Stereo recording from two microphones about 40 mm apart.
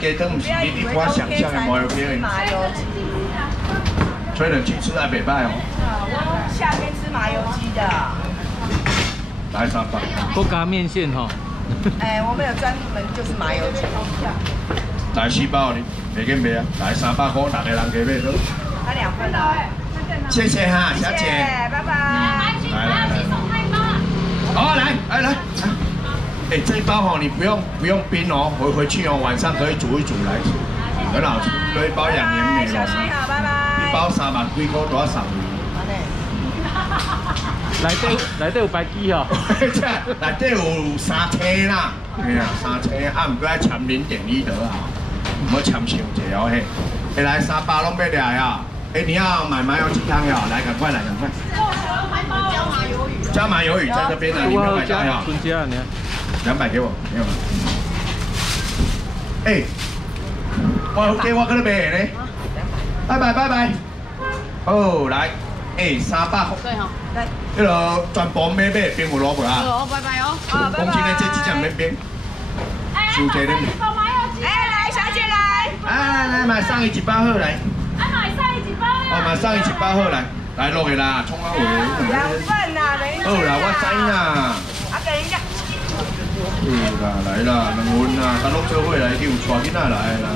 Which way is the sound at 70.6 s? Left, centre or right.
Centre.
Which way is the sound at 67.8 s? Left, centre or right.
Centre.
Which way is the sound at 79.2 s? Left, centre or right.
Centre.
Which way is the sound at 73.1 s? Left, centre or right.
Right.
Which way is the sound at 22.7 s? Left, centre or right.
Right.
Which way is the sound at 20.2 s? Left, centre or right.
Centre.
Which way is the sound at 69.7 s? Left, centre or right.
Centre.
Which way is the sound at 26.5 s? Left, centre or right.
Centre.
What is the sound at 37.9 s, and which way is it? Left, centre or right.
Speech, centre.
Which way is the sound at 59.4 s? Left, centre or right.
Centre.